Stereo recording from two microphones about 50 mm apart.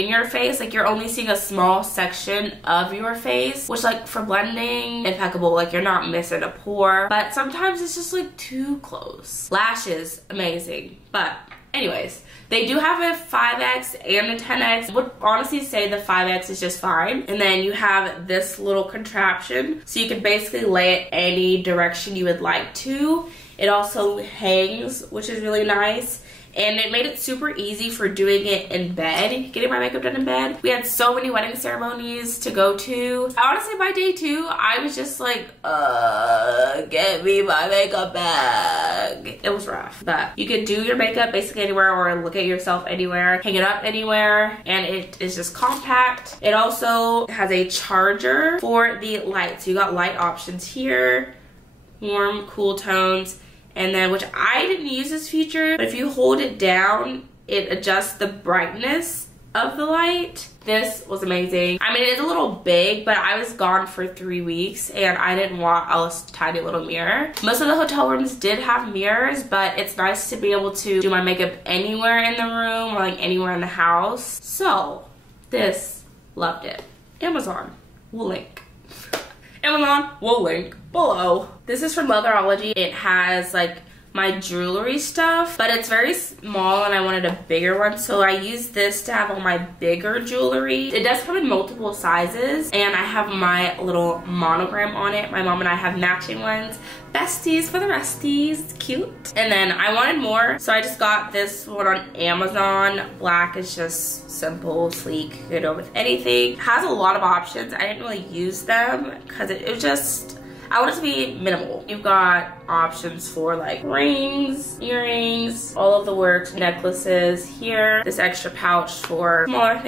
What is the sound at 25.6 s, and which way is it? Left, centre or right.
A woman's voice, left.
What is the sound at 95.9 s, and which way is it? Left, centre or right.
A woman's voice, centre.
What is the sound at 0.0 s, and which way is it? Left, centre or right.
A woman's voice, centre.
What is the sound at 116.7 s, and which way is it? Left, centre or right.
A woman's voice, centre.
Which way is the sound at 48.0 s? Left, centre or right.
Centre.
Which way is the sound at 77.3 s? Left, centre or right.
Centre.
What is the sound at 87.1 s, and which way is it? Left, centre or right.
A woman's voice, centre.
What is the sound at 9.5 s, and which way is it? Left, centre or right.
A woman's voice, centre.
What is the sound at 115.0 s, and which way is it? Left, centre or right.
A woman's voice, centre.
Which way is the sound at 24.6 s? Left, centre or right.
Centre.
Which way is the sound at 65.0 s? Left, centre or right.
Centre.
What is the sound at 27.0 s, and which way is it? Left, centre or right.
A woman's voice, centre.